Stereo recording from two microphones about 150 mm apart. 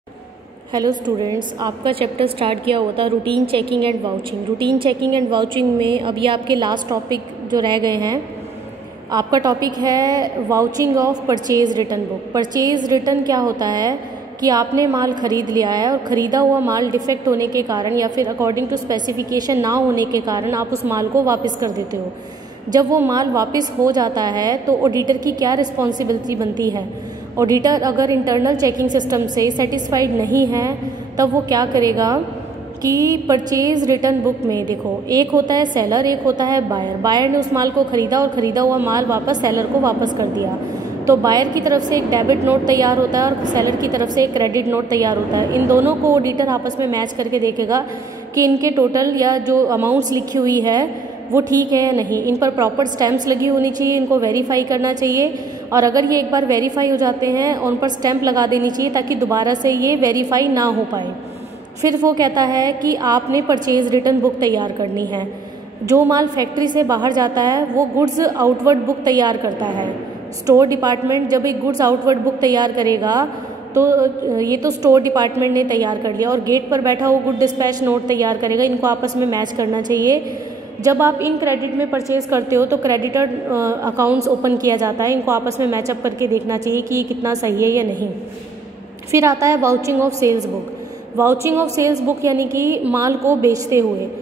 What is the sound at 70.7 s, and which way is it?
A woman's voice, 25° right (ahead or behind).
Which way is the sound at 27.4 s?
25° right (ahead or behind).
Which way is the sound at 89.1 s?
20° right (ahead or behind).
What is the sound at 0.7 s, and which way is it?
A woman's voice, 25° right (ahead or behind).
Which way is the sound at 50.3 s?
25° right (ahead or behind).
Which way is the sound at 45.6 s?
15° right (ahead or behind).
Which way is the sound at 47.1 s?
25° right (ahead or behind).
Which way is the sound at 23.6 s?
25° right (ahead or behind).